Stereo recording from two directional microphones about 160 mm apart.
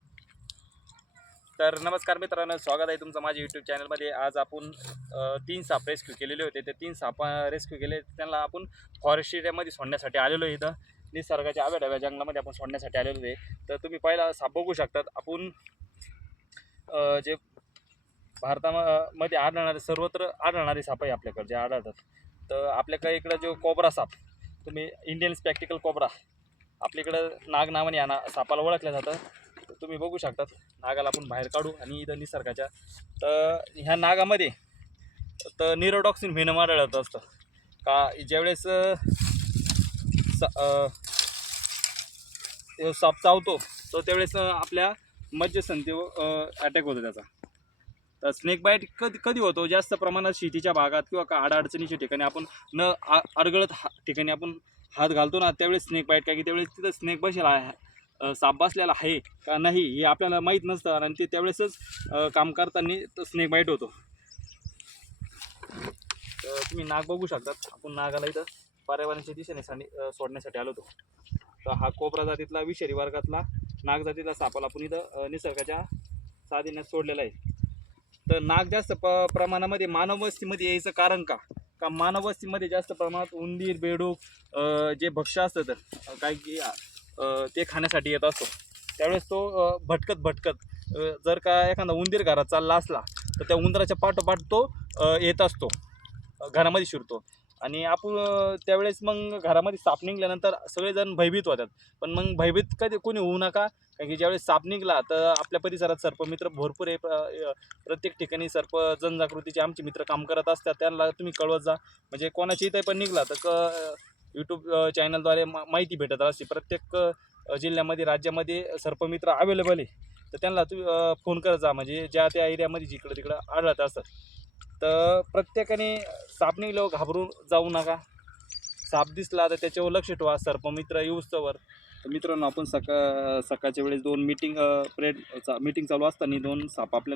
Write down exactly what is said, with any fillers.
तर नमस्कार मित्रांनो, स्वागत आहे तुमचं माझ्या यूट्यूब चॅनलमध्ये। आज आपण तीन साप रेस्क्यू केलेले होते। ते तीन साप रेस्क्यू केले, त्यांना आपण फॉरेस्ट एरियामध्ये सोडण्यासाठी आलेलो आहे। इथं निसर्गाच्या आव्याढाव्या जंगलामध्ये आपण सोडण्यासाठी आलेलो आहे। तर तुम्ही पहिला साप बघू शकतात। आपण जे भारतामध्ये आढळणारे सर्वत्र आढळणारे साप आहे आपल्याकडे जे आढळतात। तर आपल्याकडे इकडं जो कोब्रा साप, तुम्ही इंडियन स्पेक्टिकल कोब्रा, आपल्याकडं नाग नावाने या ना सापाला ओळखलं जातं। तुम्ही बघू शकतात, नागाला आपण बाहेर काढू आणि इथं निसर्गाच्या तर ह्या नागामध्ये तर न्यूरोटॉक्सिन व्हेनम आढळत असतं का। ज्यावेळेस साप चावतो तो त्यावेळेस आपल्या मज्जासंधीवर अटॅक होतो त्याचा। तर स्नेक बाईट कधी कधी होतो, जास्त प्रमाणात शेतीच्या भागात किंवा का अडचणीच्या ठिकाणी आपण न अडगळत ठिकाणी आपण हात घालतो ना, त्यावेळेस स्नेक बाईट काय की त्यावेळेस तिथं स्नेक बसेला आहे, साप बसलेला आहे का नाही हे आपल्याला माहीत नसतं आणि ते त्यावेळेसच काम करताना तर स्नेक बाईट होतो। तर तुम्ही नाग बघू शकतात। आपण नागाला इथं पर्यावरणाच्या दिशेने सोडण्यासाठी आलो होतो। तर हा कोब्रा जातीतला विषारी वर्गातला नाग जातीतला सापाला आपण इथं निसर्गाच्या साधीने सोडलेला आहे। तर नाग जास्त प प्रमाणामध्ये मानव वस्तीमध्ये यायचं कारण का का मानव वस्तीमध्ये जास्त प्रमाणात उंदीर, बेडूक जे भक्ष्य असतात काय की ते खाण्यासाठी येत असतो। त्यावेळेस तो भटकत भटकत जर का एखादा उंदीर घरात चालला असला तर त्या उंदराच्या पाठोपाठ तो येत असतो, घरामध्ये शिरतो आणि आपण त्यावेळेस मग घरामध्ये साप निघल्यानंतर सगळेजण भयभीत होतात। पण मग भयभीत कधी कोणी होऊ नका, कारण की ज्यावेळेस साप निघला तर आपल्या परिसरात सर्पमित्र भरपूर आहे। प्रत्येक ठिकाणी सर्प जनजागृतीचे आमचे मित्र काम करत असतात, त्यांना तुम्ही कळवत जा। म्हणजे कोणाच्या इथे पण निघला तर क यूट्यूब चॅनलद्वारे मा माहिती भेटत असते। प्रत्येक जिल्ह्यामध्ये राज्यामध्ये सर्पमित्र अवेलेबल आहे, तर त्यांना तुम्ही फोन करत जा, म्हणजे ज्या त्या एरियामध्ये जिकडं तिकडं आढळत असतात। तर प्रत्येकाने साप निघल्यावर घाबरून जाऊ नका। साप दिसला तर त्याच्यावर लक्ष ठेवा, सर्पमित्र येऊस्तवर। तर मित्रांनो, आपण सका सकाळच्या वेळेस दोन मीटिंग प्रेड मीटिंग चालू असताना दोन साप आपल्याला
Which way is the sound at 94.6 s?
40° right (ahead or behind).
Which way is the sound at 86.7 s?
10° right (ahead or behind).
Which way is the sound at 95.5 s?
5° right (ahead or behind).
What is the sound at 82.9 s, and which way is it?
Speech, 25° right (ahead or behind).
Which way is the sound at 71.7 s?
50° right (ahead or behind).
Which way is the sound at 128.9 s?
40° right (ahead or behind).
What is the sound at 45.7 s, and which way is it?
Speech, 45° right (ahead or behind).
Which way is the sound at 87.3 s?
25° right (ahead or behind).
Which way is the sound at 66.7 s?
45° right (ahead or behind).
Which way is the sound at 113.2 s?
30° right (ahead or behind).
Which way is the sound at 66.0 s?
15° left (ahead or behind).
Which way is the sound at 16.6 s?
15° right (ahead or behind).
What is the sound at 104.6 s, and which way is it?
Speech, 40° right (ahead or behind).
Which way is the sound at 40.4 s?
40° right (ahead or behind).